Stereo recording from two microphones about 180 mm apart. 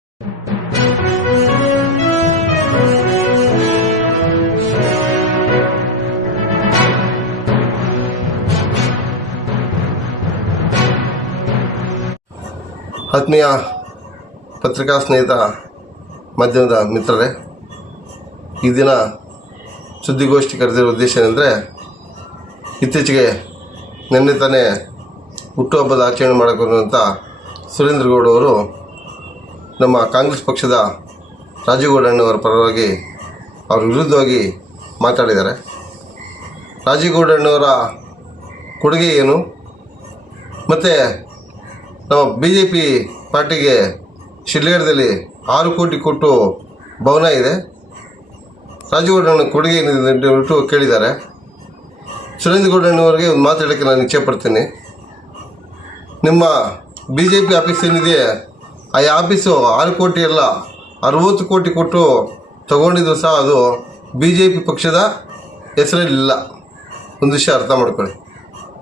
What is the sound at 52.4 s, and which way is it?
Speech, centre (ahead or behind).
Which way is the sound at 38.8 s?
Centre (ahead or behind).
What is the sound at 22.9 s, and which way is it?
A man's voice, centre (ahead or behind).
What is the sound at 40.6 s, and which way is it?
Speech, centre (ahead or behind).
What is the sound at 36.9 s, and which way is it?
A man's voice, centre (ahead or behind).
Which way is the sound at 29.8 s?
Centre (ahead or behind).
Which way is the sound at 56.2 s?
Centre (ahead or behind).